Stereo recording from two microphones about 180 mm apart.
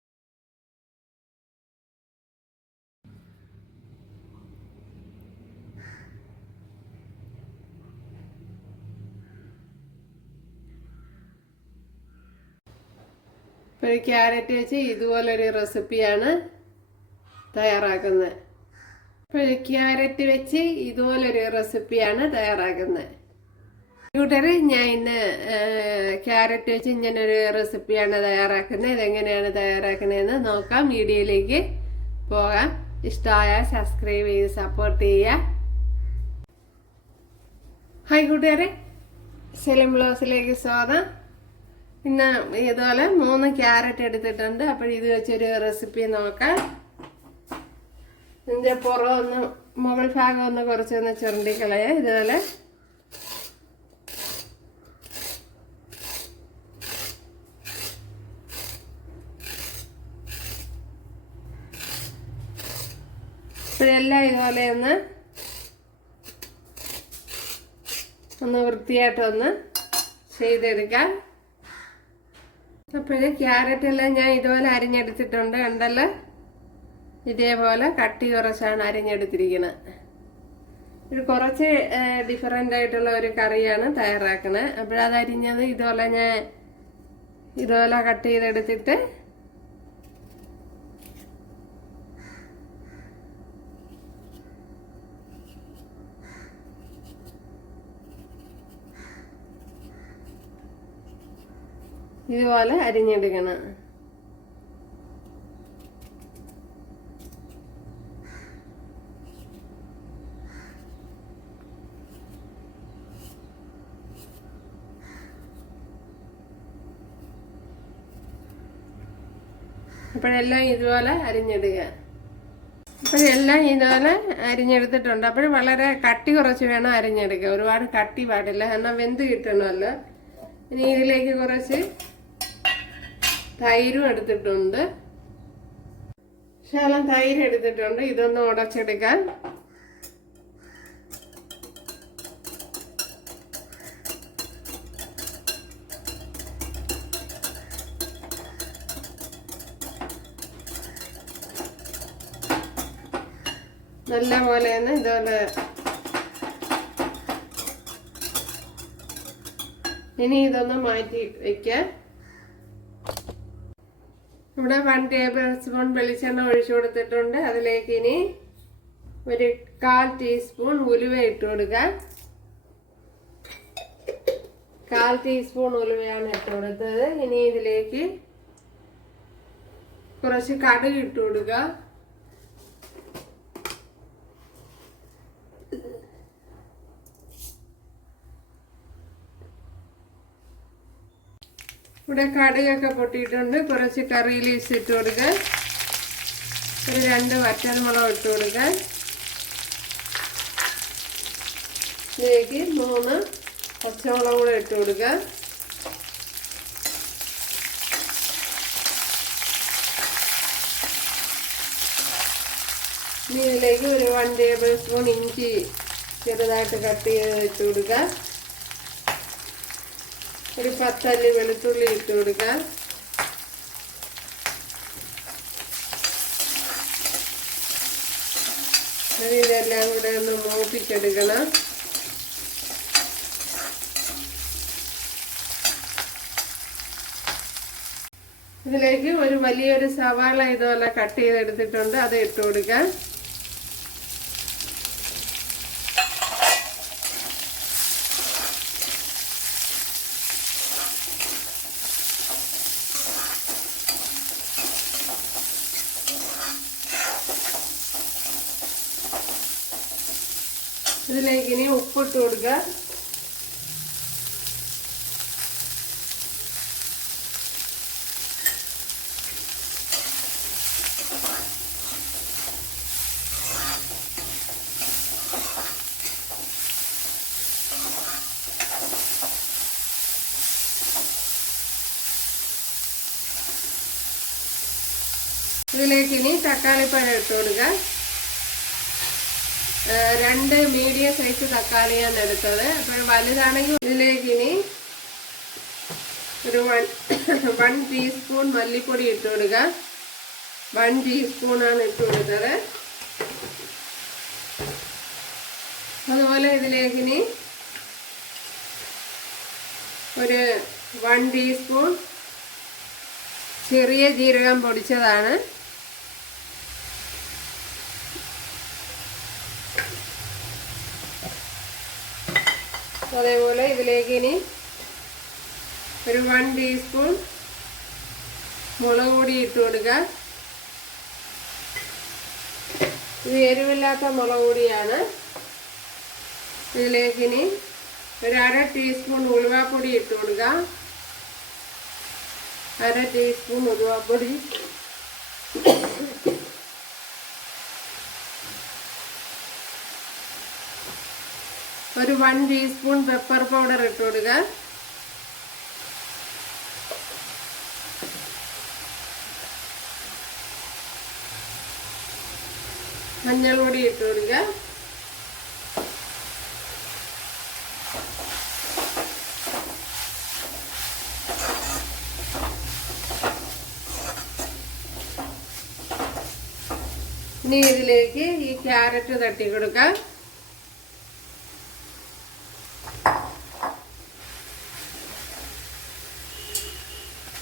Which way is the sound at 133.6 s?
60° left (ahead or behind).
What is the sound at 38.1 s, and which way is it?
A woman's voice, 60° left (ahead or behind).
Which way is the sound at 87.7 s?
55° left (ahead or behind).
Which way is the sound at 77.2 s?
60° left (ahead or behind).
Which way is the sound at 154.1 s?
50° left (ahead or behind).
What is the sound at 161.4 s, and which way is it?
A woman's voice, 55° left (ahead or behind).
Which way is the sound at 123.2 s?
65° left (ahead or behind).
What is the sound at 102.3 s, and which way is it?
A woman's voice, 45° left (ahead or behind).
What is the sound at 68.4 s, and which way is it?
Speech, 35° left (ahead or behind).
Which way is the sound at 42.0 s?
65° left (ahead or behind).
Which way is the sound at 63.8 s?
40° left (ahead or behind).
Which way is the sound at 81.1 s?
40° left (ahead or behind).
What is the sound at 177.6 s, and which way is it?
A woman's voice, 60° left (ahead or behind).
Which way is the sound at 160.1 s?
50° left (ahead or behind).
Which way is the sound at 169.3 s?
60° left (ahead or behind).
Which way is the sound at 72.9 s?
65° left (ahead or behind).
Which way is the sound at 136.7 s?
40° left (ahead or behind).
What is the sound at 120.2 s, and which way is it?
A woman's voice, 55° left (ahead or behind).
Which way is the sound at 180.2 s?
70° left (ahead or behind).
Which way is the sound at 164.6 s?
65° left (ahead or behind).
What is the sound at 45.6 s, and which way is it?
A woman's voice, 60° left (ahead or behind).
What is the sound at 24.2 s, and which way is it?
Speech, 65° left (ahead or behind).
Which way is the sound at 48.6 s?
35° left (ahead or behind).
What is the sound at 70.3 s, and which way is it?
A woman's voice, 60° left (ahead or behind).